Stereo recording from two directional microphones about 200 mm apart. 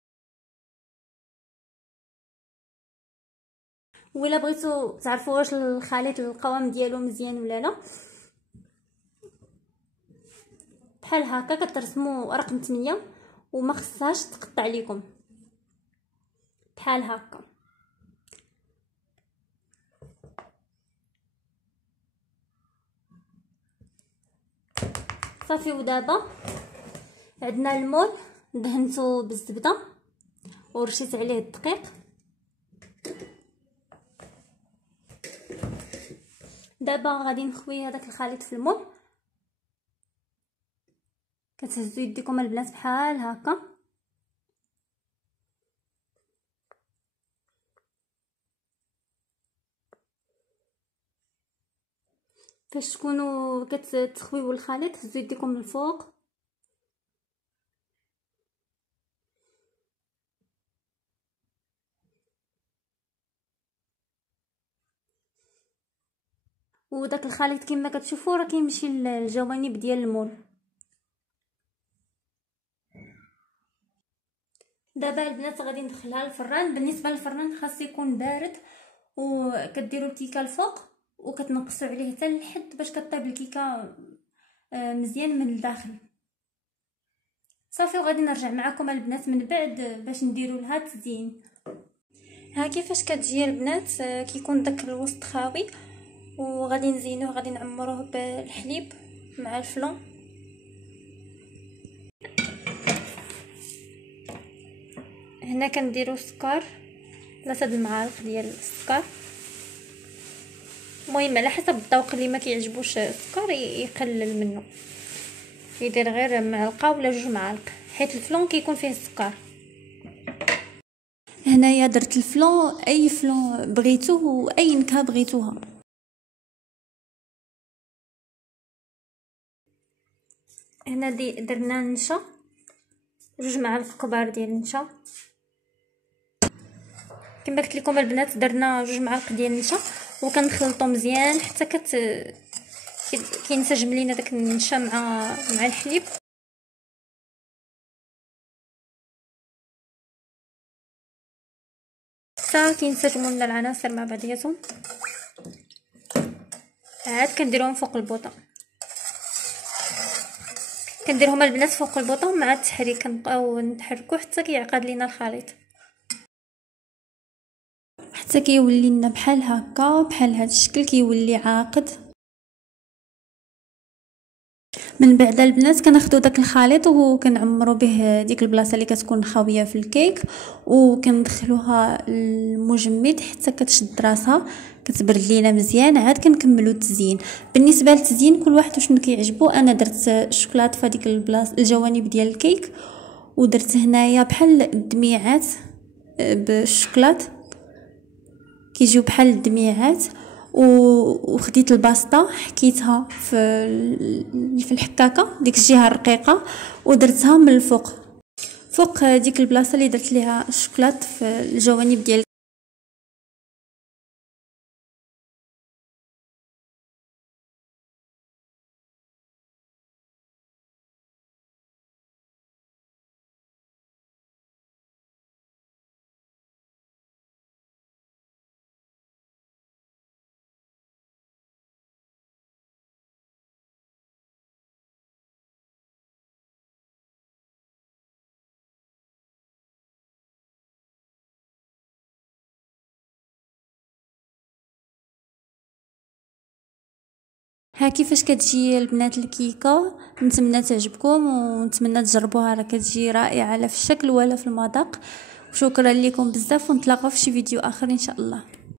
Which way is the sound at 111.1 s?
10° right (ahead or behind).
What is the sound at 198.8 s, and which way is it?
A woman's voice, 45° right (ahead or behind).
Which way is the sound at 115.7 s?
5° right (ahead or behind).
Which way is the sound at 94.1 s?
5° left (ahead or behind).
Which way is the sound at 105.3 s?
10° right (ahead or behind).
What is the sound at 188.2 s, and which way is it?
A woman's voice, 35° right (ahead or behind).